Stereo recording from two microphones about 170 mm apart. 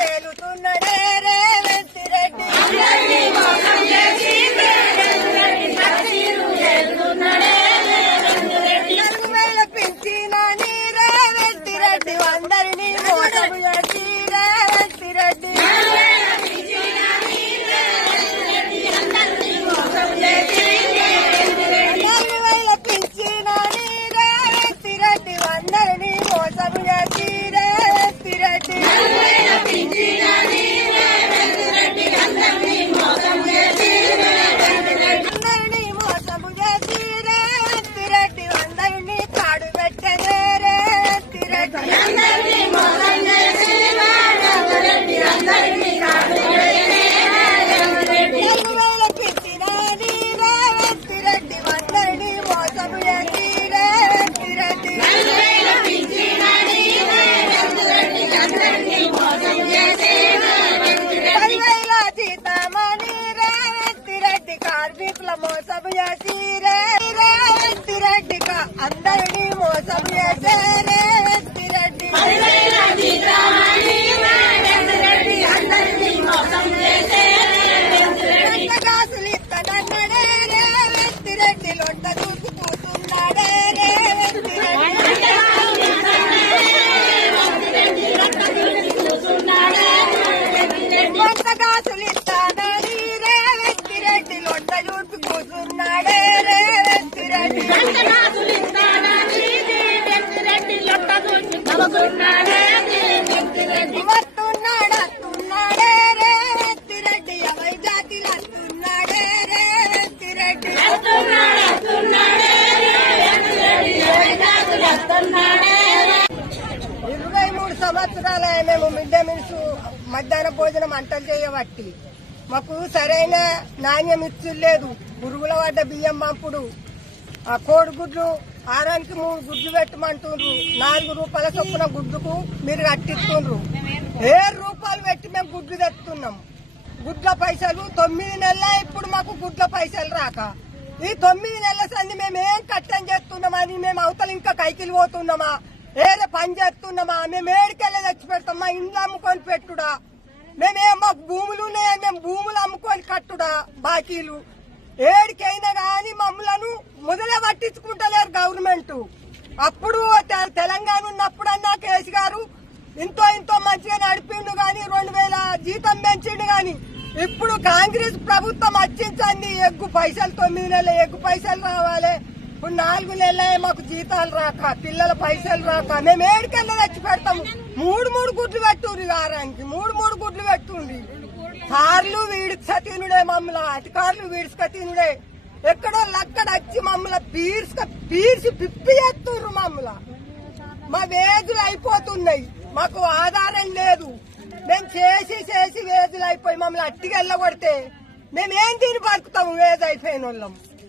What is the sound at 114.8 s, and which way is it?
Chatter, 40° right (ahead or behind).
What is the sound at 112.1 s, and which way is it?
Choir, 40° left (ahead or behind).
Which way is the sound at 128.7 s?
20° left (ahead or behind).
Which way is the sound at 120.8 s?
20° left (ahead or behind).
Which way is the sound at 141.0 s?
20° left (ahead or behind).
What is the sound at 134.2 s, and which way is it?
Vehicle, 20° left (ahead or behind).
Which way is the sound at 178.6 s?
20° left (ahead or behind).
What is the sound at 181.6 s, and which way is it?
Speech, 20° left (ahead or behind).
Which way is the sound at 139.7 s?
Centre (ahead or behind).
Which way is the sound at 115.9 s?
35° right (ahead or behind).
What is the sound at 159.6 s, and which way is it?
Speech, 20° left (ahead or behind).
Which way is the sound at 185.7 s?
20° left (ahead or behind).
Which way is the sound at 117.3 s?
20° left (ahead or behind).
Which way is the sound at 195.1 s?
25° left (ahead or behind).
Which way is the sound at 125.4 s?
20° left (ahead or behind).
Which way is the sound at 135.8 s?
20° left (ahead or behind).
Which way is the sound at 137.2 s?
20° left (ahead or behind).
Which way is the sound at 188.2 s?
20° left (ahead or behind).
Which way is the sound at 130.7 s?
20° left (ahead or behind).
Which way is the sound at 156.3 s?
15° left (ahead or behind).